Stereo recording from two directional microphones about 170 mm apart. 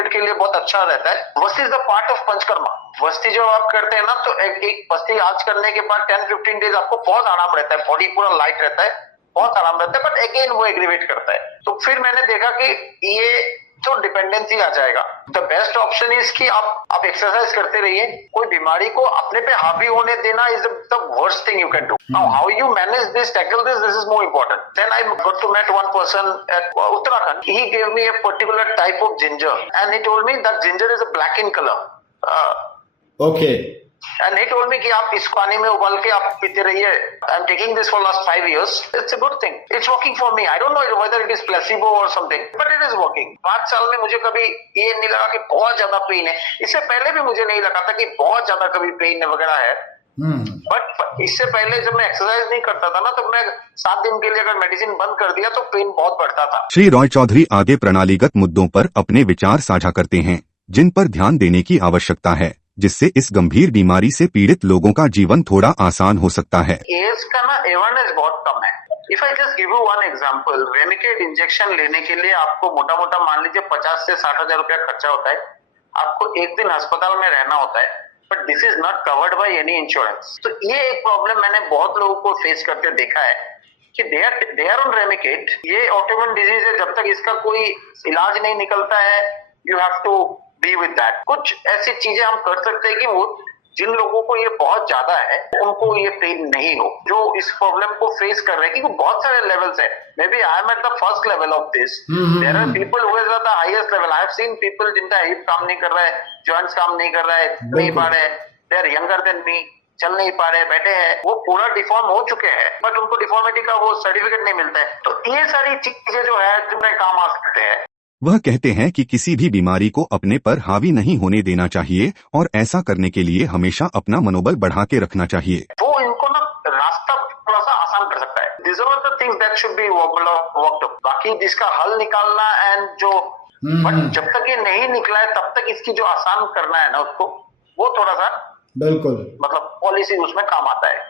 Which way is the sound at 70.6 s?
20° left (ahead or behind).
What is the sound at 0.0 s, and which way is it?
Speech, 20° left (ahead or behind).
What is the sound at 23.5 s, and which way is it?
A man's voice, 20° left (ahead or behind).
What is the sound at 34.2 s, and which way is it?
A man's voice, 20° left (ahead or behind).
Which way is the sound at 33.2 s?
15° right (ahead or behind).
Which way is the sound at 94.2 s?
20° left (ahead or behind).